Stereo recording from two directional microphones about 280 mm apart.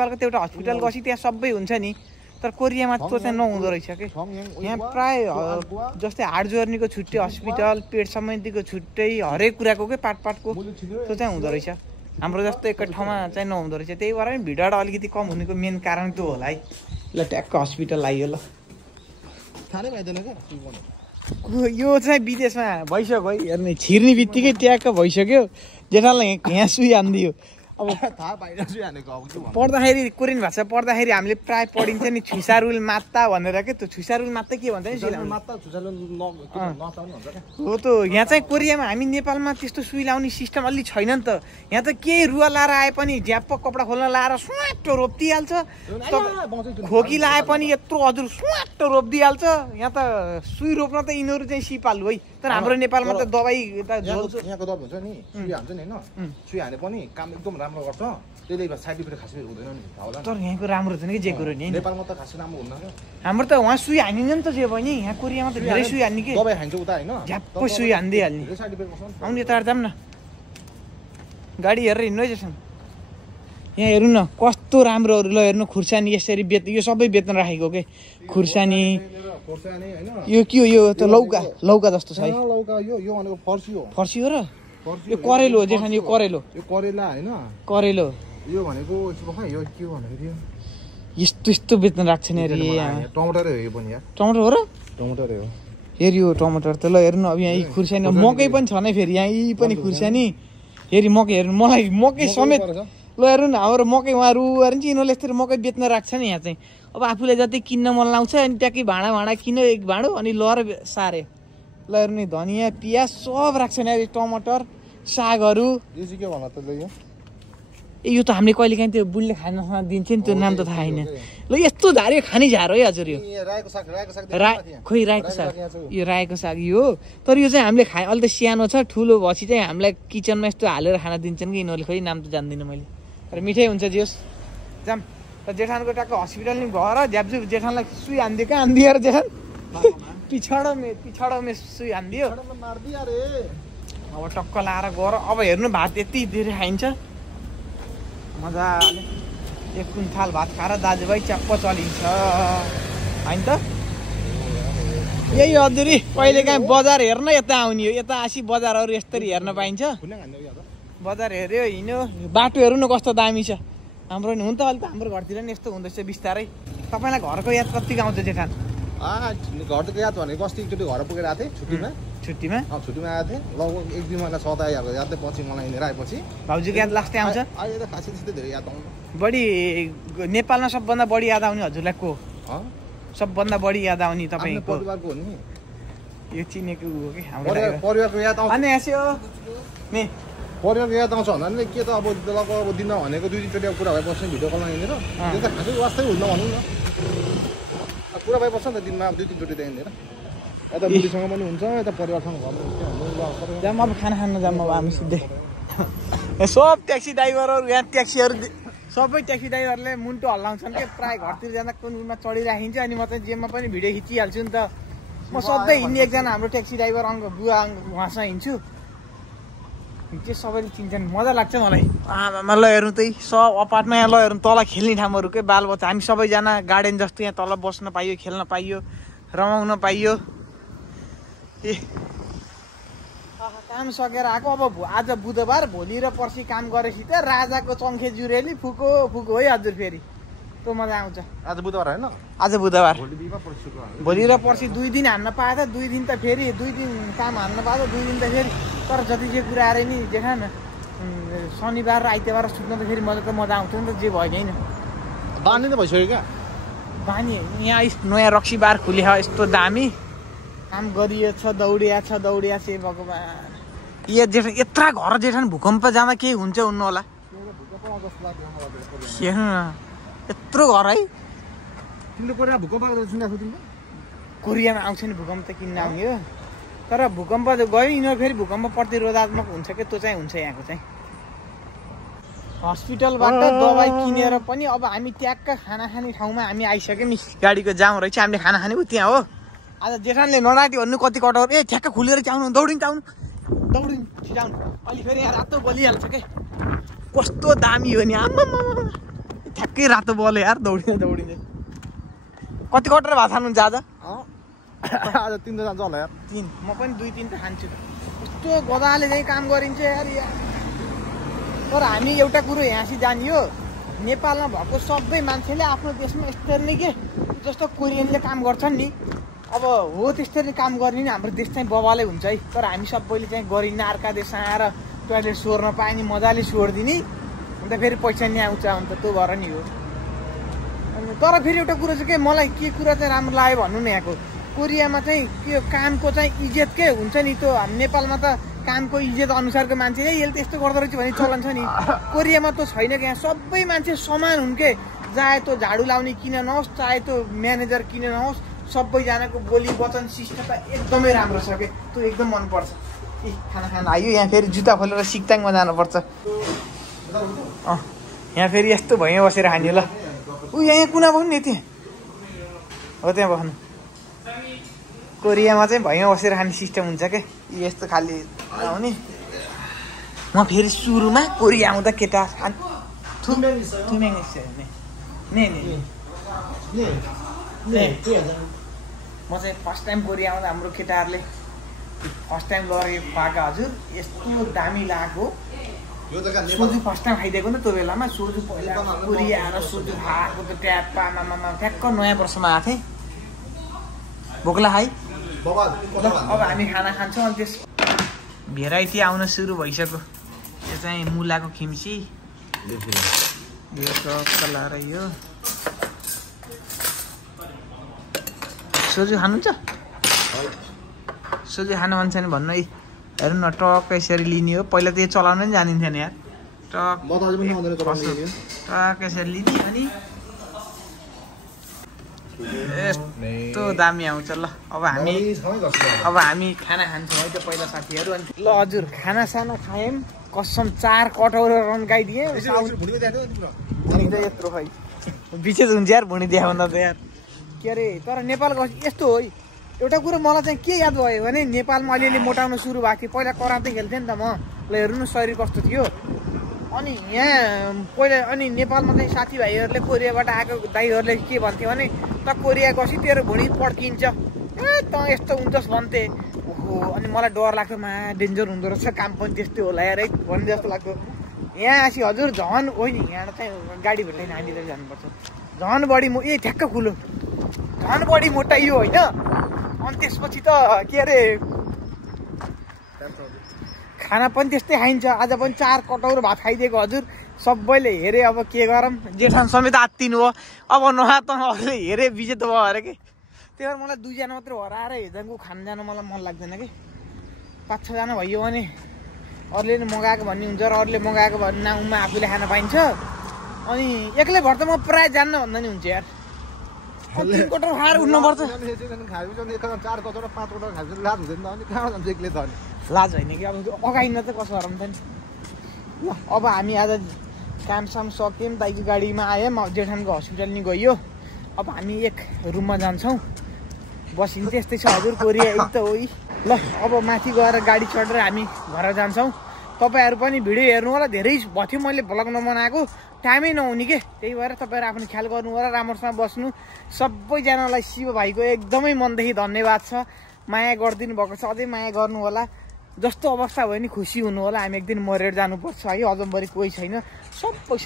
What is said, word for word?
अर्को एउटा हस्पिटल गएपछि त्यहाँ सबै हुन्छ नि तर कोरियामा त्यो चाहिँ नहुँदो रहेछ के यहाँ प्राय जस्तै हार्ट जर्नीको छुट्टै हस्पिटल पेट सम्बन्धीको छुट्टै हरेक कुराको के पाट पाटको त्यो चाहिँ हुँदो रहेछ हाम्रो जस्तो एकै ठाउँमा चाहिँ नहुँदो रहेछ त्यही भएर नि भिडभाड अलिकति कम हुनेको मेन कारण त्यो होला है ल ट्याक्क हस्पिटल आइयो ल थाहा नै भएन क्या यो चाहिँ विदेशमा भइसक्यो है हेर्ने छिर्ने बित्तिकै ट्याक्क भइसक्यो जेठालाई यहाँ सुई हानिदियो अब थाहा भएन सुई हानेको अब के पढ्दाखेरि कोरियन भाषा पढ्दाखेरि हामीले प्राय पढिन्छ नि छुसारुल मात्ता भनेर के त्यो छुसारुल मात्ता के भन्छ नि मात्ता छुसारुल नचाउनु भन्छ क्या हो त यहाँ चाहिँ कोरियामा हामी नेपालमा त्यस्तो सुई लाउने सिस्टम अलि छैन नि त यहाँ त केही रुवा लाएर आए पनि झ्याप्प कपडा खोल्न लाएर स्वाटो रोपिदिहाल्छ खोकी लाए पनि यत्रो हजुर स्वाटो रोपिदिहाल्छ यहाँ त सुई रोप्न त यिनीहरू चाहिँ सिपालु है तर हाम्रो नेपालमा त दबाई यहाँको दबाई हुन्छ नि सुई हान्छ नि होइन सुई हाने पनि काम एकदम राम्रो गर्छ त्यसले गर्दा साइड इफेक्ट खासै हुँदैन नि होला तर यहाँको राम्रो छ नि के जे कुरो नि नेपालमा त खासै राम्रो हुँदैन हाम्रो त वहाँ सुई हानिन्छ नि त जे भयो नि यहाँ कोरियामा त धेरै सुई हान्ने के दबाई खान्छ उता हैन झ्याप्प सुई हान्दिहाल्ने साइड इफेक्ट गर्छ आउने यता जाम न गाडी हेरेर हिँड्नु है जसन यहाँ हेर्नु न कस्तो राम्रोहरू ल हेर्नु खुर्सानी यसरी बेच यो सबै बेच्न राखेको के खुर्सानी यो के हो यो त लौका लौका जस्तो छ है लौका यो यो भनेको फर्सी हो फर्सी हो र यो करेलो हो देखानी यो करेलो यो करेला हैन करेलो यो भनेको खै यो के भनेको यस्तो यस्तो बेच्न राख्छ नि रे टमाटर हो यो पनि यार टमाटर हो र टमाटर हो हेर यो टमाटर त ल हेर्नु अब यहाँ यी खुर्सानी मकै पनि छ नै फेरि यहाँ यी पनि खुर्सानी हेरि मकै हेर्नु मलाई मकै समेत ल हेर्नु न हाम्रो मकै उहाँ रुवाहरू चाहिँ यिनीहरूले यसरी मकै बेच्न राख्छ नि यहाँ चाहिँ अब आफूले जति किन्न मन लाउँछ अनि ट्याक्कै भाँडा भाँडा किन्यो एक भाँडो अनि लर सारे ल हेर्नु नि धनियाँ पियाज सब राख्छ नि टमाटर सागहरू यो चाहिँ के भन त यो ए यो त हामीले कहिले काहीँ त्यो बुढीले खान दिन्छ नि त्यो नाम त थाहा छैन ल यस्तो झार यो खाने झार है हजुर यो रायोको साग रायोको साग रा खोइ रायोको साग यो रायोको साग यो तर यो चाहिँ हामीले खाए अलि त सानो छ ठुलो भएपछि चाहिँ हामीलाई किचनमा यस्तो हालेर खाना दिन्छन् कि यिनीहरूले खोइ नाम त जान्दिनँ मैले तर मिठै हुन्छ जे होस् जाम र जेठानको टक्क हस्पिटल नि गएर झ्याप्जु जेठानलाई सुई हानिदियो कहाँ हानिदियो र जेठान पिछाडो मे पिछाडो मे सुई हानिदियो अब टक्क लाएर गएर अब हेर्नु भात यति धेरै खाइन्छ मजाले एक कुन्थाल भात खाएर दाजुभाइ च्याप्प चलिन्छ होइन त यही हजुरी कहिले काहीँ बजार हेर्न यता आउने हो यता आसी बजारहरू यसरी हेर्न पाइन्छ बजार हेऱ्यो हिँड्यो बाटो हेर्नु न कस्तो दामी छ हाम्रो नि हुन त अहिले त हाम्रो घरतिर नि यस्तो हुँदैछ बिस्तारै तपाईँलाई घरको याद कतिको आउँछ जेठान घरको याद भनेको अस्ति एकचोटि घर पुगेर आएको थिएँ छुट्टीमा छुट्टीमा छुट्टीमा आएको थिएँ लगभग एक दुई महिना सता आइहाल्यो यादै पछि मलाई हिँडेर आएपछि भाउजूको याद लास्टै आउँछ अहिले त खासै त्यस्तै धेरै याद आउँछ बढी नेपालमा सबभन्दा बढी याद आउने हजुरलाई को सबभन्दा बढी याद आउने तपाईँको परिवारको हो नि यो चिनेको हो कि हाम्रो परिवारको याद आउँछ अनि आस्यो नि परिवारको याद आउँछ भन्दा नि के त अब लगभग अब दिन भनेको दुई तिनचोटि अब कुरा भएपछि भिडियो कलमा हिँडेर त्यो त खासै वास्तै हुन्न भनौँ न कुरा भइबस्छ नि त दिनमा दुई तिनचोटि त हिँडेर यता बुढीसँग पनि हुन्छ यता परिवारसँग घरमा जाम अब खाना खान जाम अब हामी सिधै सब ट्याक्सी ड्राइभरहरू यहाँ ट्याक्सीहरू सबै ट्याक्सी ड्राइभरले मुन्टो हल्लाउँछन् कि प्रायः घरतिर जाँदा कुन कुनमा चढिराखिन्छ अनि म चाहिँ जेमा पनि भिडियो खिचिहाल्छु नि त म सधैँ हिँड्ने एकजना हाम्रो ट्याक्सी ड्राइभर अङ्ग बुवा उहाँसँग हिँड्छु त्यो सबैले चिन्छन् मजा लाग्छ मलाई आमामा ल हेर्नु त्यही सब अपार्टमा यहाँ ल हेर्नु तल खेल्ने ठाउँहरू के बालबच्चा हामी सबैजना गार्डन जस्तो यहाँ तल बस्न पाइयो खेल्न पाइयो रमाउन पाइयो ए काम सकेर आएको अब आज बुधबार भोलि र पर्सि काम गरेपछि त राजाको चङ्खे जुरेली फुको फुको है हजुर फेरि त्यो मजा आउँछ आज बुधबार होइन आज बुधबार भोलि र पर्सि दुई दिन हान्न पाए त दुई दिन त फेरि दुई दिन काम हान्न पाए त दुई दिन त फेरि तर जति जे कुरा आएर नि देखा न शनिबार र आइतबार सुत्न त फेरि मजा त मजा आउँछ नि त जे भयो होइन बानी त भइसक्यो क्या बानी यहाँ नयाँ रक्सी बार खुले यस्तो दामी काम गरिएछ दौडिया छ दौडिया छ भगवान् यो जेठा यत्रा घर जेठान भूकम्प जाँदा केही हुन्छ हुन्न होला हेर्नु न यत्रो घर है तिमीले परेर भूकम्प सुनेको तिमीले कोरियामा आउँछ नि भूकम्प त किन्न आउने हो तर भूकम्प गयो यिनीहरू फेरि भूकम्प प्रतिरोधात्मक हुन्छ कि त्यो चाहिँ हुन्छ यहाँको चाहिँ हस्पिटलबाट दबाई किनेर पनि अब हामी ट्याक्क खाना खाने ठाउँमा हामी आइसक्यौँ नि गाडीको जाम रहेछ हामीले खाना खानेको त्यहाँ हो आज जेठानले नराटी भन्नु कति कटाउ ए ठ्याक्क खुलेर चाउनु दौडिन्छ आउनु दौडिनु छिटाउनु अहिले फेरि यहाँ रातो बलिहाल्छ के कस्तो दामी हो नि आम्मा ठ्याक्कै रातो बल यार दौडिँदै दौडिँदै कति कटेर भात खानुहुन्छ आज आज तिनवटा जान्छ होला यार तिन म पनि दुई तिनवटा खान्छु कस्तो गदाले चाहिँ काम गरिन्छ यार तर हामी एउटा कुरो यहाँसी जानियो नेपालमा भएको सबै मान्छेले आफ्नो देशमा यस्तरी नै के जस्तो कोरियनले काम गर्छन् नि अब हो त्यस्तरी काम गर्ने नि हाम्रो देश चाहिँ बवालै हुन्छ है तर हामी सबैले चाहिँ गरिन्न अर्का देश आएर टोयलेट सोर्न पाए नि मजाले सोर्दिने अन्त फेरि पैसा नि आउँछ अन्त त्यो भएर नि हो तर फेरि एउटा कुरो चाहिँ के मलाई के कुरा चाहिँ राम्रो लाग्यो भन्नु न यहाँको कोरियामा चाहिँ के कामको चाहिँ इज्जत के हुन्छ नि त्यो नेपालमा त कामको इज्जत अनुसारको मान्छे यसले त्यस्तो गर्दो रहेछ भन्ने चलन छ नि कोरियामा त छैन कि यहाँ सबै मान्छे समान हुन् के चाहे त्यो झाडु लाउने किन नहोस् चाहे त्यो म्यानेजर किन नहोस् सबैजनाको बोली वचन सिस्टम त एकदमै राम्रो छ के त्यो एकदम मनपर्छ ए खाना खाना आयो यहाँ फेरि जुत्ता खोलेर सिक्ताङमा जानुपर्छ अँ यहाँ फेरि यस्तो भयो बसेर खाने ल ऊ यहाँ कुना बस्नु नि त्यहाँ हो त्यहाँ बस्नु कोरियामा चाहिँ भैया बसेर खाने सिस्टम हुन्छ क्या यस्तो खालि आउने म फेरि सुरुमा कोरिया आउँदा केटा खान म चाहिँ फर्स्ट टाइम कोरिया आउँदा हाम्रो केटाहरूले फर्स्ट टाइम लगेर पाएका हजुर यस्तो दामी लाग्यो सोजु फर्स्ट टाइम खाइदिएको नि त्यो बेलामा सोजु पहिला कोरिया आएर सोजु खाएको त ट्यापामा ठ्याक्क नयाँ वर्षमा आएको थिएँ भोकला खाइ अब हामी खाना खान्छौँ अनि त्यस भेराइटी आउन सुरु भइसक्यो यो चाहिँ मुलाको खिम्सी यो कलर यो सोजु खानुहुन्छ सोजु खानु मन छ भने भन्नु है हेर्नु न टक्क यसरी लिने हो पहिला त यो चलाउन पनि जानिन्थेन यार टक्क टक्क यसरी लिने अनि यस्तो दामी आउँछ ल अब हामी अब हामी खाना खान्छौँ है त पहिला साथीहरू अनि ल हजुर खाना साना खायौँ कसम चार कटौरा रन्काइदिएँ यत्रो खै विशेष हुन्छ यार भुँडी देखाउँदा त यार के अरे तर नेपालको यस्तो हो एउटा कुरो मलाई चाहिँ के याद भयो भने नेपालमा अलिअलि मोटाउन सुरु भएको थियो पहिला कराते खेल्थेँ नि त म ल हेर्नु न शरीर कस्तो थियो अनि यहाँ पहिला अनि नेपालमा चाहिँ साथीभाइहरूले कोरियाबाट आएको दाइहरूले के भन्थ्यो भने त कोरिया गएपछि तेरो भुँडी पड्किन्छ ए त यस्तो हुन्छस् भन्थे ओहो अनि मलाई डर लाग्थ्यो मा डेन्जर हुँदो रहेछ काम पनि त्यस्तै होला यार है भन्ने जस्तो लाग्थ्यो यहाँ आसी हजुर झन् होइन यहाँ चाहिँ गाडी भेट्दै नानीले जानुपर्छ झन् बढी म ए ठ्याक्क खुलो झन् बढी मोटाइयो होइन अनि त्यसपछि त के अरे खाना पनि त्यस्तै खाइन्छ आज पनि चार कटौरो भात खाइदिएको हजुर सबैले हेरे अब के गरौँ जेठान समेत आत्तिनु हो अब नहात अरूले हेरे बिजेत भयो अरे कि त्यही भएर मलाई दुईजना मात्रै हराएर हेर्दाको खान जानु मलाई मन लाग्दैन कि पाँच छजना भयो भने अरूले नि मगाएको भन्ने हुन्छ र अरूले मगाएको भन्ने नाउँमा आफूले खान पाइन्छ अनि एक्लै भएर त म प्रायः जान्न भन्दा नि हुन्छ यार तीन कटौरा खाएर उठ्नुपर्छ लाज होइन कि अब अगाइन त कसो गरौँ त नि ल अब हामी आज कामसाम सक्यौँ दाइको गाडीमा आयौँ जेठानको हस्पिटल नि गयो अब हामी एक रुममा जान्छौँ बसिन्छ त्यस्तै छ हजुर कोरिया एक त हो ल अब माथि गएर गाडी चढेर हामी घर जान्छौँ तपाईँहरू पनि भिडियो हेर्नु होला धेरै भयो मैले भ्लग नबनाएको टाइमै नहुने के त्यही भएर तपाईँहरू आफ्नो ख्याल गर्नु होला राम्रोसँग बस्नु सबैजनालाई शिव भाइको एकदमै मनदेखि धन्यवाद छ माया गरिदिनु भएको छ अझै माया गर्नु होला जस्तो अवस्था भयो नि खुसी हुनु होला हामी एक दिन मरेर जानुपर्छ है अझ बढी कोही छैन सब पैसा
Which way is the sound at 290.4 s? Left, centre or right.
Centre.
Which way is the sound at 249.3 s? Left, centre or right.
Centre.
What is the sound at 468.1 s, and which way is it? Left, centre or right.
Speech, centre.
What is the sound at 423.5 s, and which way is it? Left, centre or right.
Speech, centre.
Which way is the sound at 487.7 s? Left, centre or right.
Centre.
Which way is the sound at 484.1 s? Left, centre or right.
Centre.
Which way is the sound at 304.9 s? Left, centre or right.
Centre.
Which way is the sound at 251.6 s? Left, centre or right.
Centre.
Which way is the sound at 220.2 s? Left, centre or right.
Centre.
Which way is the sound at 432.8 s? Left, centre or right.
Right.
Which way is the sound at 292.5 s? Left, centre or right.
Centre.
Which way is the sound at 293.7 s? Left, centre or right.
Left.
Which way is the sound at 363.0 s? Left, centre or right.
Centre.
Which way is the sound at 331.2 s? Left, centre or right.
Centre.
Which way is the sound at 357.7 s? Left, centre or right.
Centre.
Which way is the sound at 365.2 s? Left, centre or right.
Centre.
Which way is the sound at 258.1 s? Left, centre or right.
Centre.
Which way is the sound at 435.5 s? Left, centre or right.
Centre.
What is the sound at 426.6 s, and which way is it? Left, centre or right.
Speech, centre.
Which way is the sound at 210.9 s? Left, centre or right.
Centre.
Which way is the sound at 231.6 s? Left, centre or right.
Centre.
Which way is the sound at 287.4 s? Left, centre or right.
Centre.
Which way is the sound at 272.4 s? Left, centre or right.
Right.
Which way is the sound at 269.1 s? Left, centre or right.
Centre.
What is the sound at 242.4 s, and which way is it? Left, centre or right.
A man's voice, centre.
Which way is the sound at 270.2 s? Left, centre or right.
Centre.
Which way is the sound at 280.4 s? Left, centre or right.
Left.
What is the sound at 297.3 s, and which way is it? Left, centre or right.
Speech, centre.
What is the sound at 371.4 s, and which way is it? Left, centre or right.
Speech, centre.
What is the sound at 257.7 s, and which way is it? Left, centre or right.
Speech, left.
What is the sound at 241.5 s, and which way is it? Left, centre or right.
A man's voice, centre.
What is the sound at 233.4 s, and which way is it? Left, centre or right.
Vehicle, left.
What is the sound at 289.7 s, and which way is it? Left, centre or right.
Speech, centre.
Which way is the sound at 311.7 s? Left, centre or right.
Centre.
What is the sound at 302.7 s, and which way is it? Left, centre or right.
Speech, centre.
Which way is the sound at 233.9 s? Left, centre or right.
Centre.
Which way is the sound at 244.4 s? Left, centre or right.
Left.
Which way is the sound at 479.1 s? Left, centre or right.
Left.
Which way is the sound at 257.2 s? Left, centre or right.
Centre.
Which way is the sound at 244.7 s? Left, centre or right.
Centre.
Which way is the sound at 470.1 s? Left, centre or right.
Centre.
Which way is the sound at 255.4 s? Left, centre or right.
Centre.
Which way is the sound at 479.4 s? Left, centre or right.
Centre.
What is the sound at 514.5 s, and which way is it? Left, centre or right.
Speech, centre.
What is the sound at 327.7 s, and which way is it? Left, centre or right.
Speech, centre.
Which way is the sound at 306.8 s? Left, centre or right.
Left.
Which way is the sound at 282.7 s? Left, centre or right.
Centre.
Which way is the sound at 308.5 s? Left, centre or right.
Centre.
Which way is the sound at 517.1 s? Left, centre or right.
Centre.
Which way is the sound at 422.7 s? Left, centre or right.
Centre.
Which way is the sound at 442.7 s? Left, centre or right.
Centre.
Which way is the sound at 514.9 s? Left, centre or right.
Centre.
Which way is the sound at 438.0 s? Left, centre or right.
Centre.